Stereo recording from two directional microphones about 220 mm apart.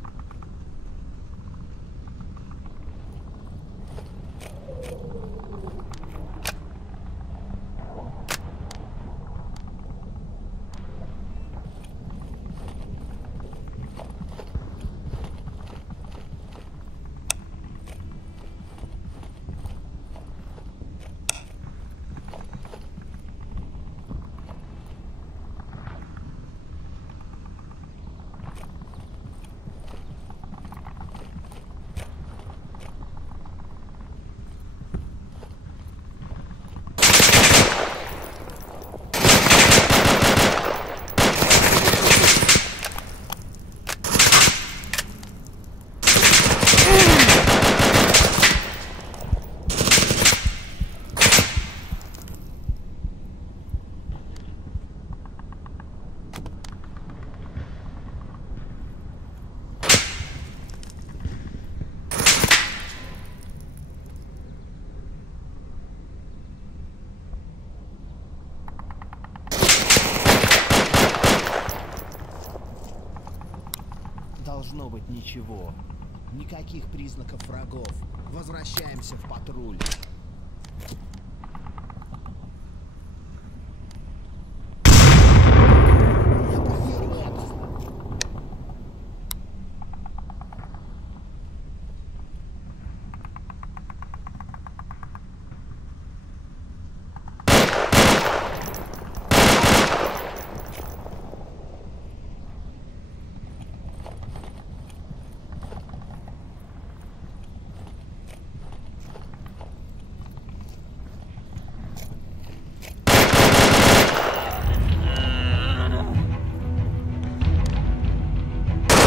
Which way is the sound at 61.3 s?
40° left (ahead or behind).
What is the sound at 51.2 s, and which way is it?
Whip, 20° right (ahead or behind).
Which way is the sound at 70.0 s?
5° right (ahead or behind).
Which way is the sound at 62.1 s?
45° right (ahead or behind).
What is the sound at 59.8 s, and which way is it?
Whip, 5° right (ahead or behind).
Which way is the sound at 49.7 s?
25° right (ahead or behind).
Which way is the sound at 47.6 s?
Centre (ahead or behind).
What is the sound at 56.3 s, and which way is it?
Vehicle, centre (ahead or behind).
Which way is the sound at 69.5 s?
5° right (ahead or behind).